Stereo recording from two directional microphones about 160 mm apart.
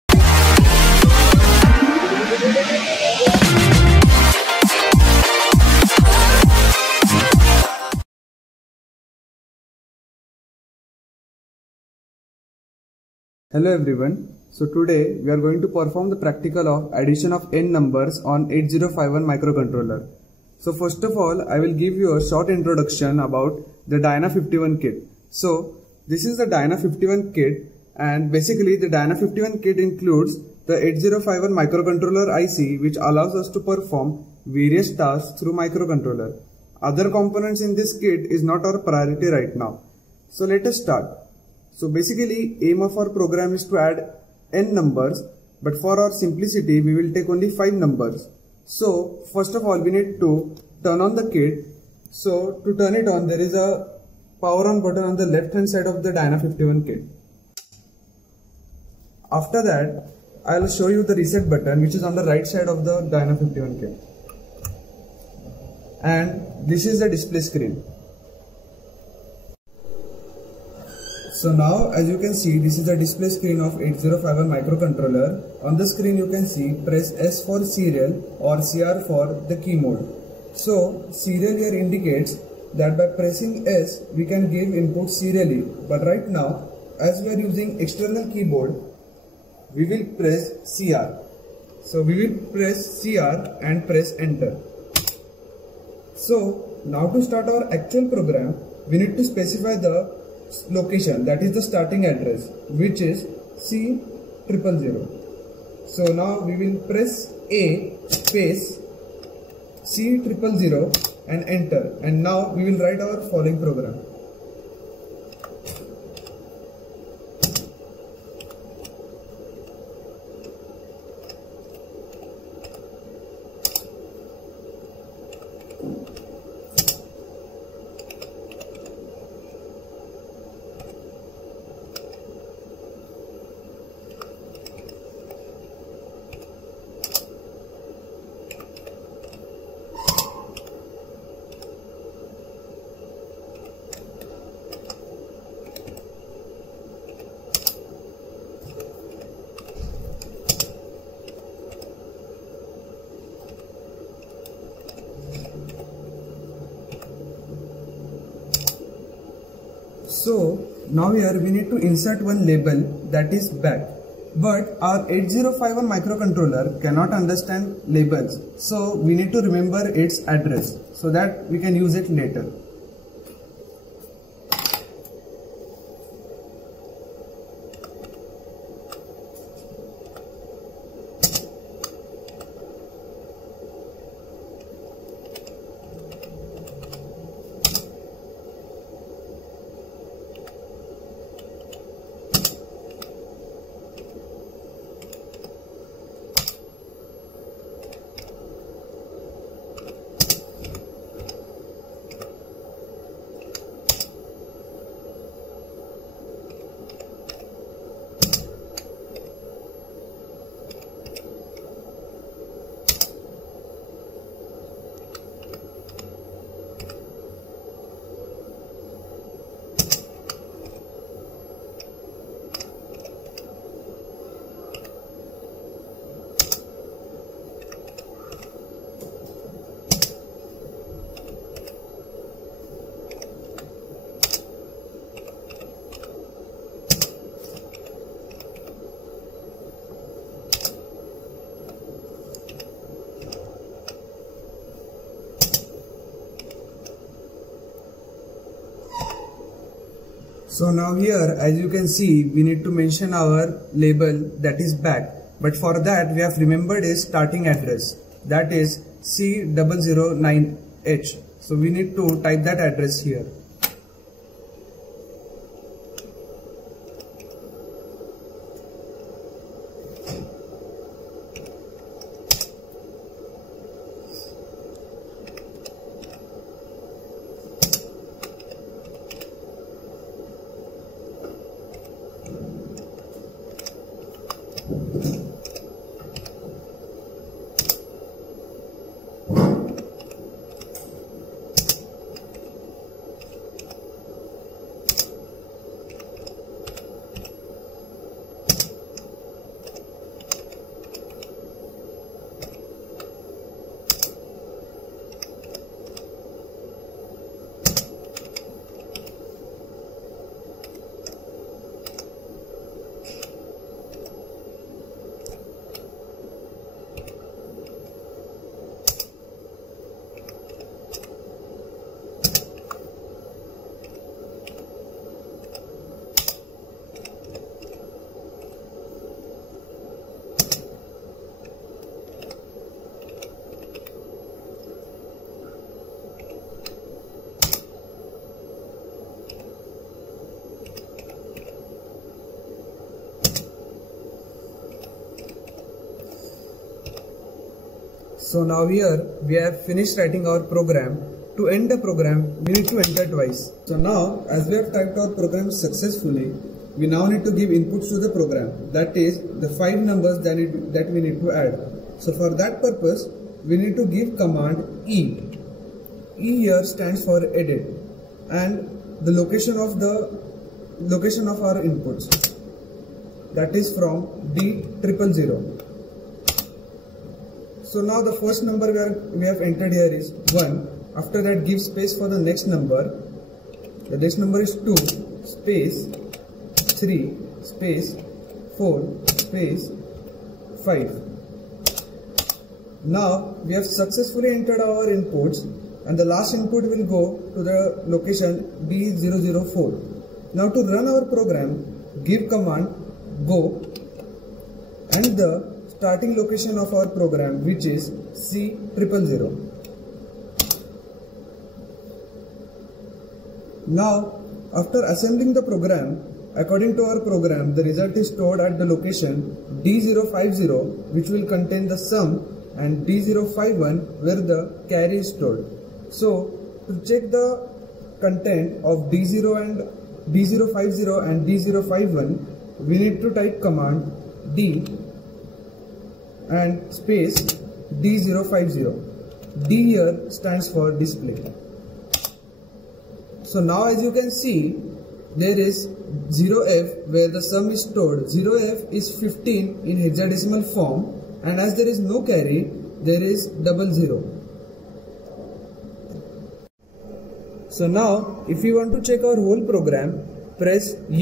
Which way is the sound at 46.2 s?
10° left (ahead or behind).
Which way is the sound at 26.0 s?
5° left (ahead or behind).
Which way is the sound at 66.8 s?
Centre (ahead or behind).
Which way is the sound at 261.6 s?
15° left (ahead or behind).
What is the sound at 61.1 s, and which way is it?
Speech, 15° left (ahead or behind).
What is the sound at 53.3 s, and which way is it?
A man's voice, 35° left (ahead or behind).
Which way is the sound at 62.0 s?
5° left (ahead or behind).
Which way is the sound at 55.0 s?
45° left (ahead or behind).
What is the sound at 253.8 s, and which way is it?
A man's voice, 20° left (ahead or behind).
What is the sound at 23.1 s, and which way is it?
A man's voice, 5° left (ahead or behind).